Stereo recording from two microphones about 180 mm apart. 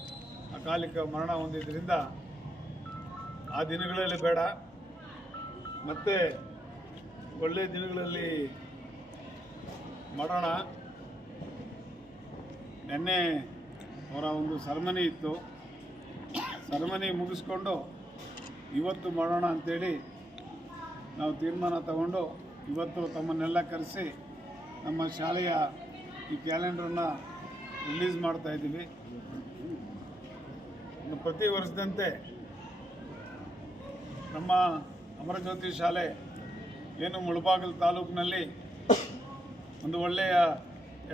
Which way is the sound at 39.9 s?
Centre (ahead or behind).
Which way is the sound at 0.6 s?
Centre (ahead or behind).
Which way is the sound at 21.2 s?
5° right (ahead or behind).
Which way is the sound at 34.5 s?
5° left (ahead or behind).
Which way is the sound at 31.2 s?
15° left (ahead or behind).